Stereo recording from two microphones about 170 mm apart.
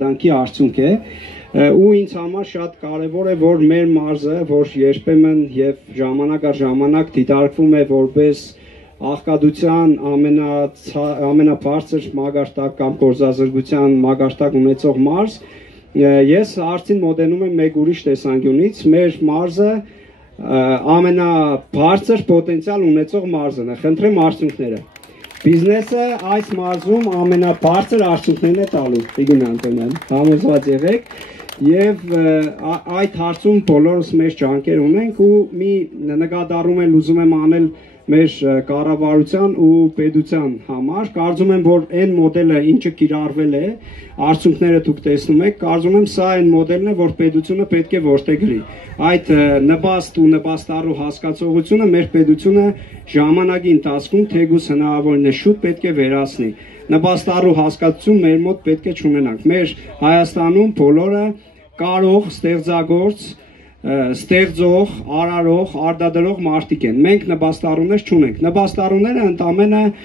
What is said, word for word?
Արդյունք է ու ինձ համար շատ կարևոր է, որ մեր մարզը, որ երբեմն եւ ժամանակ առ ժամանակ դիտարկվում է որպես աղքատության ամենաբարձր մագարտակ կամ գործազրկության մագարտակ ունեցող մարզ, ես արդեն մոտենում եմ մեկ ուրիշ տեսանկյունից, մեր մարզը ամենաբարձր պոտենցիալ ունեցող մարզն է, խնդրեմ արդյունքները։ Բիզնեսը այս մարզում ամենաբարձր արդյունքներն է տալու, Տիգրան Անտոնյան, համոզված եղեք, եւ այդ հարցում բոլորս մեր ջանքեր ունենք ու մի նկատառում եմ ուզում եմ անել մեր կառավարության ու պետության համար, կարծում եմ, որ այն մոդելը, ինչը կիրառվել է, արդյունքները դուք տեսնում եք, կարծում եմ սա այն մոդելն է, որ պետությունը պետք է որդեգրի։ Այդ նպաստ ու նպաստառու հասկացողությունը մեր պետությունը ժամանակի ընթացքում թեկուզ հնարավորինս շուտ պետք է վերացնի։ Նպաստառու հասկացություն մեր մոտ պետք է չունենանք։ Մեր Հայաստանում բոլորը կարող, ստեղծագործ, ստեղծող, արարող, արտադրող մարդիկ են։ Մենք նպաստառուներ չունենք։ Նպաստառուները ընդամենը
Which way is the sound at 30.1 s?
60° right (ahead or behind).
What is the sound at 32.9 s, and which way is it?
Speech, 50° right (ahead or behind).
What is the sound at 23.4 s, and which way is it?
Speech, 45° right (ahead or behind).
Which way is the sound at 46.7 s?
50° right (ahead or behind).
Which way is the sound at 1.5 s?
45° right (ahead or behind).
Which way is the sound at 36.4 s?
55° right (ahead or behind).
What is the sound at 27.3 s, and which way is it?
Speech, 40° left (ahead or behind).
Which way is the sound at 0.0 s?
35° right (ahead or behind).